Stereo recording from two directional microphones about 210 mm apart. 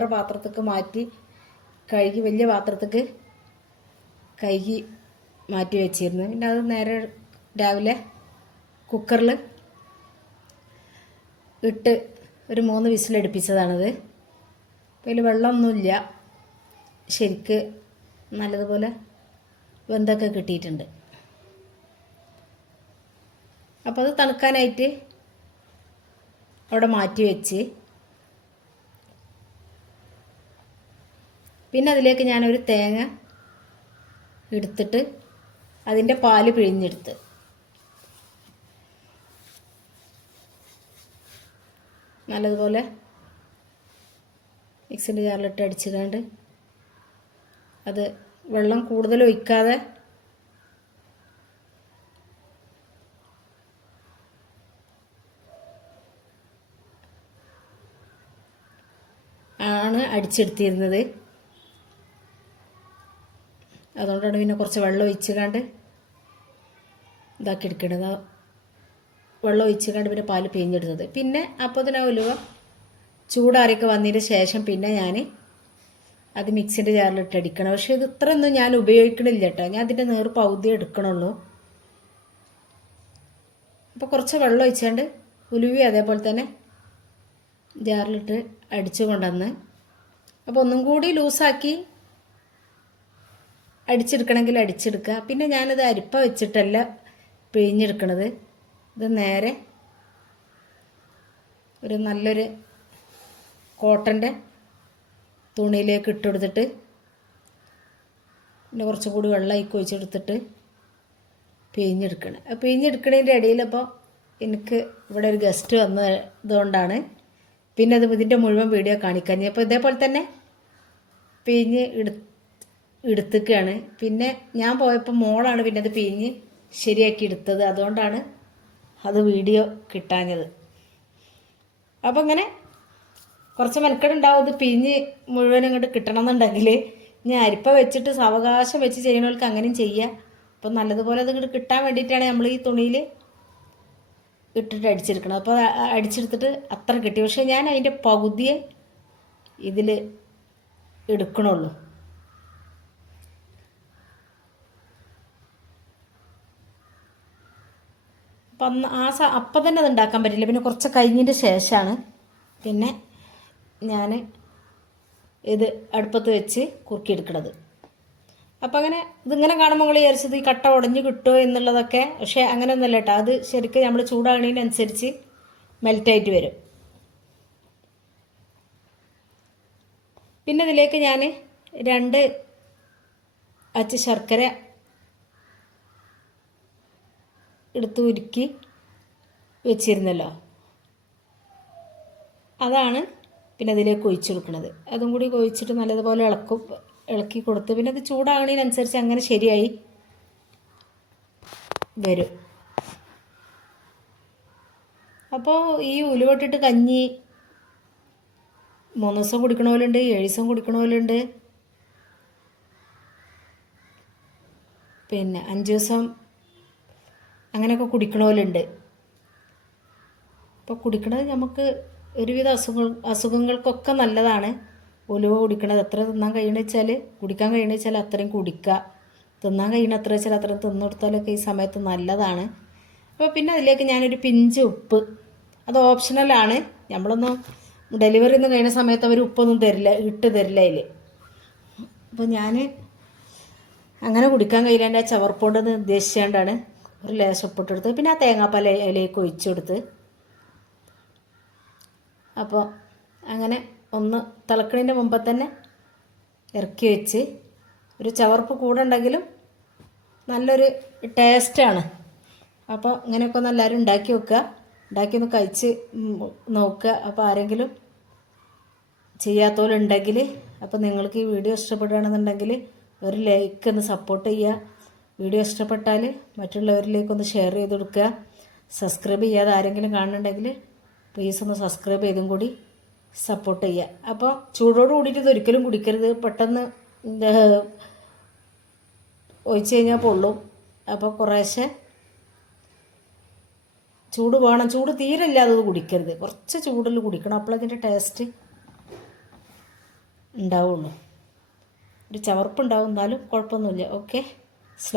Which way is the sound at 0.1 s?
40° left (ahead or behind).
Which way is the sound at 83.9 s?
35° left (ahead or behind).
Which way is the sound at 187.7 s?
30° left (ahead or behind).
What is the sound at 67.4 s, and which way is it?
A woman's voice, 35° left (ahead or behind).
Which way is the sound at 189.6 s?
30° left (ahead or behind).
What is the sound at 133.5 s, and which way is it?
A woman's voice, 35° left (ahead or behind).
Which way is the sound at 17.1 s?
35° left (ahead or behind).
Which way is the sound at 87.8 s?
35° left (ahead or behind).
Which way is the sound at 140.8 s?
35° left (ahead or behind).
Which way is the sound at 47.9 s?
35° left (ahead or behind).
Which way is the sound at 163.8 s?
35° left (ahead or behind).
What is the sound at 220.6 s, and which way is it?
Speech, 35° left (ahead or behind).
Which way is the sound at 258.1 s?
35° left (ahead or behind).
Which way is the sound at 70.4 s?
35° left (ahead or behind).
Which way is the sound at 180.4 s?
30° left (ahead or behind).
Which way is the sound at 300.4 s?
35° left (ahead or behind).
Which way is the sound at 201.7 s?
30° left (ahead or behind).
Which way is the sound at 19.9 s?
35° left (ahead or behind).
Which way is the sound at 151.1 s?
35° left (ahead or behind).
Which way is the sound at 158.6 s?
35° left (ahead or behind).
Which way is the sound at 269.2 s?
35° left (ahead or behind).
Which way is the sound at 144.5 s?
35° left (ahead or behind).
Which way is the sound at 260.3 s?
35° left (ahead or behind).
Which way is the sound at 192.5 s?
30° left (ahead or behind).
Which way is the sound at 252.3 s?
35° left (ahead or behind).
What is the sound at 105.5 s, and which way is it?
A woman's voice, 35° left (ahead or behind).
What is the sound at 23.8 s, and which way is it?
A woman's voice, 35° left (ahead or behind).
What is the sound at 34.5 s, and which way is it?
A woman's voice, 35° left (ahead or behind).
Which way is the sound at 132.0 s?
35° left (ahead or behind).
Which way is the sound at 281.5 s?
35° left (ahead or behind).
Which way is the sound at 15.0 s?
35° left (ahead or behind).